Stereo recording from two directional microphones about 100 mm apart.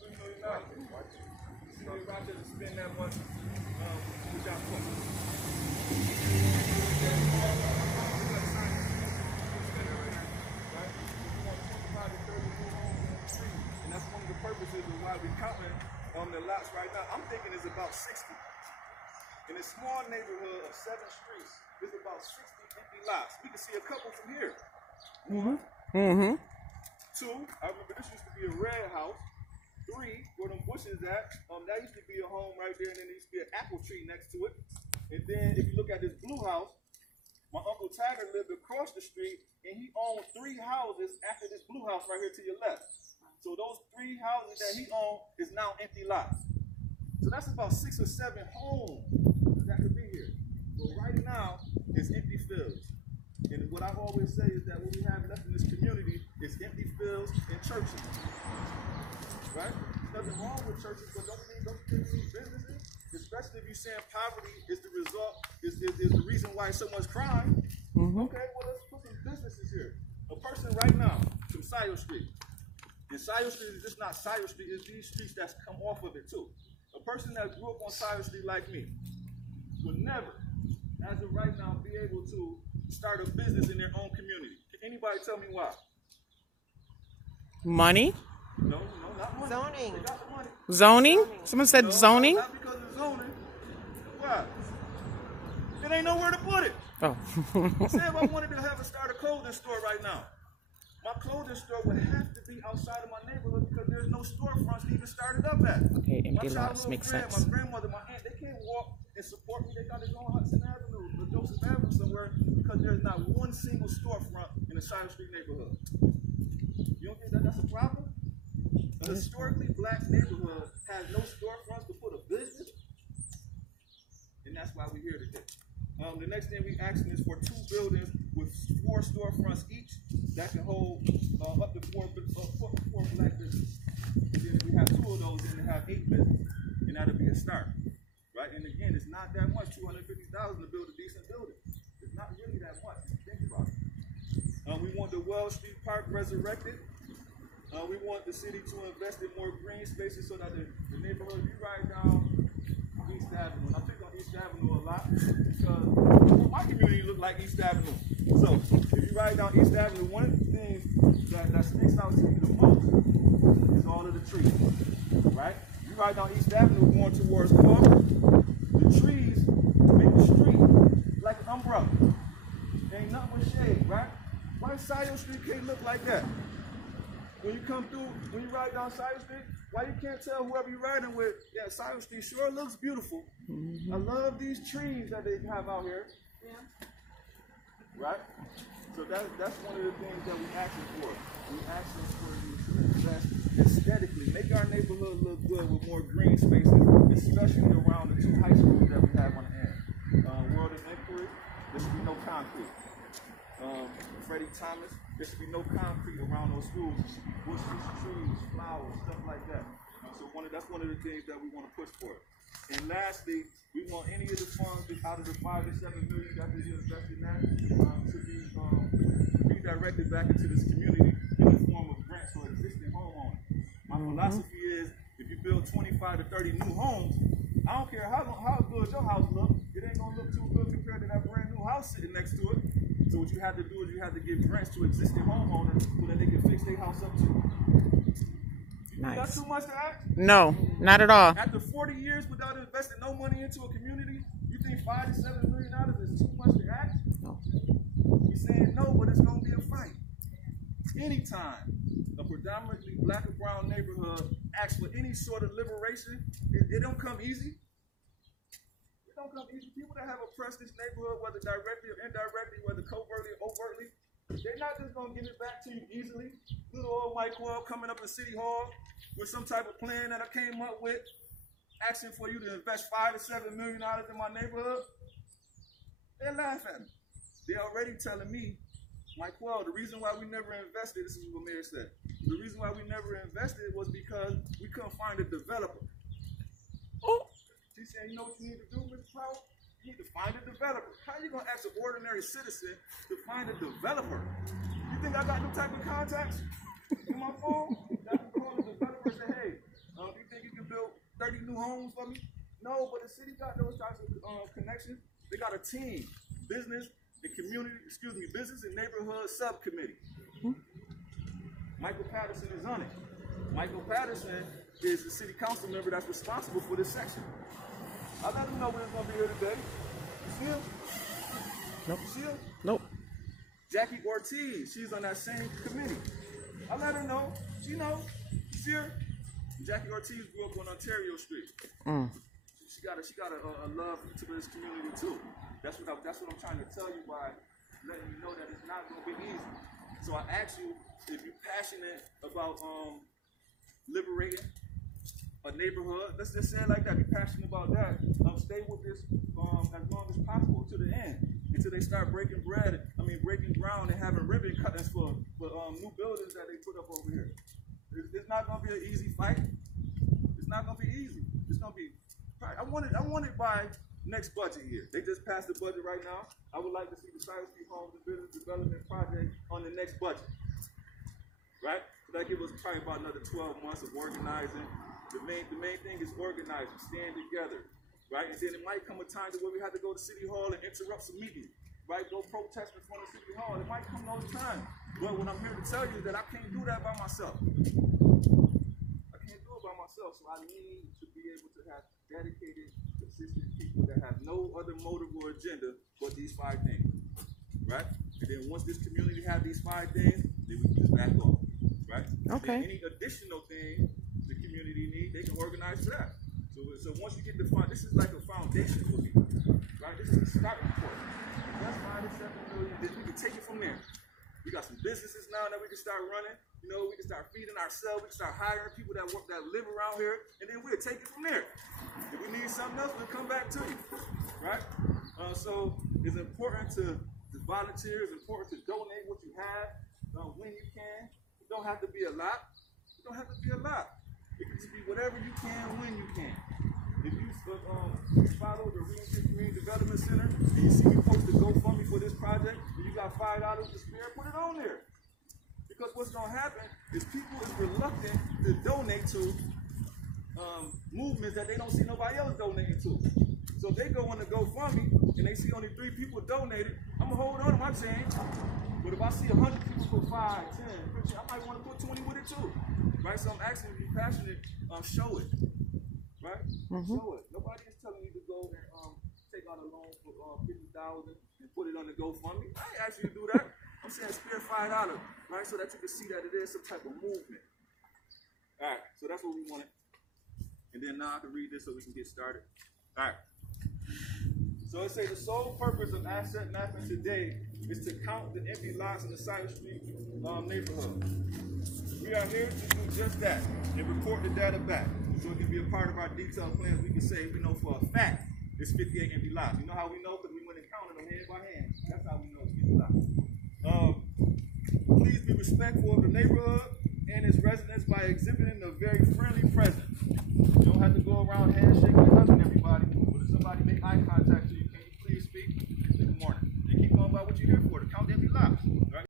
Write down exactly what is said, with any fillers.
Spin that one. And that's one of the purposes of why we're counting on the lots right now. I'm thinking it's about sixty. In a small neighborhood of seven streets, there's about sixty empty lots. We can see a couple from here. Mm-hmm. Mm-hmm. Two, I remember this used to be a red house. Three, where them bushes at, um, that used to be a home right there, and then there used to be an apple tree next to it. And then if you look at this blue house, my Uncle Tiger lived across the street, and he owned three houses after this blue house right here to your left. So those three houses that he owned is now empty lots. So that's about six or seven homes that could be here. But right now, it's empty fields. And what I always say is that what we have left in this community is empty fields and churches. Right? There's nothing wrong with churches, but don't you need, don't you need businesses? Especially if you're saying poverty is the result, is, is, is the reason why so much crime. Mm-hmm. Okay, well, let's put some businesses here. A person right now from Scio Street. And Scio Street is just not Scio Street, it's these streets that's come off of it too. A person that grew up on Scio Street like me would never, as of right now, be able to start a business in their own community. Can anybody tell me why? Money? No, no, not money. Zoning. They got the money. Zoning? Zoning? Someone said no, zoning? Not because of zoning. Why? It ain't nowhere to put it. Oh. Say if I wanted to have a start a clothing store right now. My clothing store would have to be outside of my neighborhood because there's no storefronts to even start it up at. Okay, empty lots makes sense. My grandmother, my aunt, they can't walk and support me. They got to go on Hudson Avenue or Joseph Avenue somewhere because there's not one single storefront in the Scio Street neighborhood. You don't think that that's a problem? A historically black neighborhood has no storefronts to put a business, and that's why we're here today. Um, the next thing we asking is for two buildings with four storefronts each that can hold uh, up to four, uh, four, four black businesses. And then if we have two of those, then we have eight businesses, and that'll be a start, right? And again, it's not that much, two hundred fifty thousand dollars to build a decent building. It's not really that much. Think about it. Um, we want the Wells Street Park resurrected. Uh, we want the city to invest in more green spaces so that the, the neighborhood, you ride down East Avenue, and I pick on East Avenue a lot because my community look like East Avenue. So if you ride down East Avenue, one of the things that, that sticks out to you the most is all of the trees, right? You ride down East Avenue going towards Park, the trees make the street like an umbrella. Ain't nothing but shade, right? Why Scio Street can't look like that? When you come through, when you ride down Scio Street, why you can't tell whoever you're riding with, yeah, Scio Street sure looks beautiful. Mm-hmm. I love these trees that they have out here. Yeah. Right? So that, that's one of the things that we're asking for. We're asking for you to invest aesthetically, make our neighborhood look good with more green spaces, especially around the two high schools that we have on the end. Uh, World of Inquiry, there should be no concrete. Um, Freddie Thomas, there should be no concrete around those schools. There should be bushes, trees, flowers, stuff like that. Uh, so one of, that's one of the things that we want to push for. And lastly, we want any of the funds out of the five to seven million that we invested in that um, to be um, redirected back into this community in the form of grants for existing homeowners. My mm-hmm. philosophy is if you build twenty-five to thirty new homes, I don't care how, how good your house looks, it ain't gonna look too good compared to that brand new house sitting next to it. So what you have to do is you have to give grants to existing homeowners so that they can fix their house up too. Nice. That's too much to ask? No, not at all. After forty years without investing no money into a community, you think five to seven million dollars is too much to ask? No. You're saying no, but it's gonna be a fight. Anytime a predominantly black or brown neighborhood asks for any sort of liberation, it, it don't come easy. It don't come easy. People that have oppressed this neighborhood, whether directly or indirectly, whether covertly or overtly, they're not just gonna give it back to you easily. Little old Mike Wall coming up in City Hall with some type of plan that I came up with, asking for you to invest five to seven million dollars in my neighborhood. They laugh at me. They're already telling me, Mike Quell, the reason why we never invested, this is what Mayor said, the reason why we never invested was because we couldn't find a developer. Oh. She said, you know what you need to do, Mister Powell? You need to find a developer. How are you going to ask an ordinary citizen to find a developer? You think I got no type of contacts in my phone? I can call the developer and say, hey, um, you think you can build thirty new homes for me? No, but the city got those types of uh, connections. They got a team, business and community, excuse me, business and neighborhood subcommittee. Mm-hmm. Michael Patterson is on it. Michael Patterson is the city council member that's responsible for this section. I let him know when he's going to be here today. You see him? Nope. You see him? Nope. Jackie Ortiz, she's on that same committee. I let her know. She knows. You see her? Jackie Ortiz grew up on Ontario Street. Mm. She got a she got a, a love to this community too. That's what I, that's what I'm trying to tell you by letting you know that it's not going to be easy. So I ask you if you're passionate about um, liberating a neighborhood. Let's just say it like that. Be passionate about that. Um, stay with this um, as long as possible to the end until they start breaking bread. I mean breaking ground and having ribbon cuttings for for um, new buildings that they put up over here. It's, it's not going to be an easy fight. It's not going to be easy. It's going to be. I want it. I want it by next budget year. They just passed the budget right now. I would like to see the Cyrus Street Homes and Business Development Project on the next budget. Right? So that gives us probably about another twelve months of organizing. The main, the main thing is organizing, staying together. Right? And then it might come a time to where we have to go to City Hall and interrupt some meetings. Right? Go protest in front of City Hall. It might come all the time. But what I'm here to tell you is that I can't do that by myself. I can't do it by myself. So I need to be able to have dedicated, consistent people that have no other motive or agenda but these five things, right? And then once this community have these five things, then we can just back off, right? Okay. Any additional thing the community need, they can organize for that. So, so once you get the fund, this is like a foundation for people, right? This is a starting point. That's five to seven million. Then we can take it from there. We got some businesses now that we can start running. You know, we can start feeding ourselves. We can start hiring people that work, that live around here, and then we'll take it from there. If we need something else, we'll come back to you, right? Uh, so it's important to, to volunteer. It's important to donate what you have uh, when you can. It don't have to be a lot. It don't have to be a lot. It can just be whatever you can when you can. If you um, follow the Reentry Community Development Center and you see me post the GoFundMe for this project, and you got five dollars to spare, put it on there. Because what's going to happen is people is reluctant to donate to um, movements that they don't see nobody else donating to. So if they go on the GoFundMe and they see only three people donated, I'm going to hold on to my change. But if I see one hundred people put five, ten, fifteen, I might want to put twenty with it too. Right? So I'm asking you to be passionate, um, show it. Right? Mm-hmm. Show it. Nobody is telling you to go and um, take out a loan for uh, fifty thousand dollars and put it on the GoFundMe. I ain't asking you to do that. I'm saying spare five dollars, right? So that you can see that it is some type of movement. All right, so that's what we wanted. And then now I can read this so we can get started. All right. So it says the sole purpose of asset mapping today is to count the empty lots in the Cyrus Street um, neighborhood. We are here to do just that and report the data back. So it can be a part of our detailed plans. We can say we know for a fact it's fifty-eight empty lots. You know how we know? Because we went and counted them hand by hand. That's how we know it's empty lots. Um, please be respectful of the neighborhood and its residents by exhibiting a very friendly presence. You don't have to go around handshaking and hugging everybody, but if somebody make eye contact to you, can you please speak? Good morning. And keep going about what you're here for, to count empty lots. Right?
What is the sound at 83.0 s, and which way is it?
Speech, 30° left (ahead or behind).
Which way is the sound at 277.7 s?
35° left (ahead or behind).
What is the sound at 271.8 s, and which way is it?
Speech, 35° left (ahead or behind).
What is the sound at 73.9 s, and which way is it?
Speech, 30° left (ahead or behind).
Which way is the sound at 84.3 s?
30° left (ahead or behind).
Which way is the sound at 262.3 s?
30° left (ahead or behind).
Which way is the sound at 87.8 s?
15° left (ahead or behind).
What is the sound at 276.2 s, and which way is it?
Speech, 35° left (ahead or behind).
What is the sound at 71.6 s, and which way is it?
Speech, 30° left (ahead or behind).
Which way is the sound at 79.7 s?
25° left (ahead or behind).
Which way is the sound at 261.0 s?
30° left (ahead or behind).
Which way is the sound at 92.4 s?
30° left (ahead or behind).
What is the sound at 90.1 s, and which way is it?
Speech, 25° left (ahead or behind).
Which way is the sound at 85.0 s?
40° left (ahead or behind).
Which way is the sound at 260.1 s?
35° left (ahead or behind).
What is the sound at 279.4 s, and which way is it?
Speech, 30° left (ahead or behind).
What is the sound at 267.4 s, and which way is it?
Speech, 30° left (ahead or behind).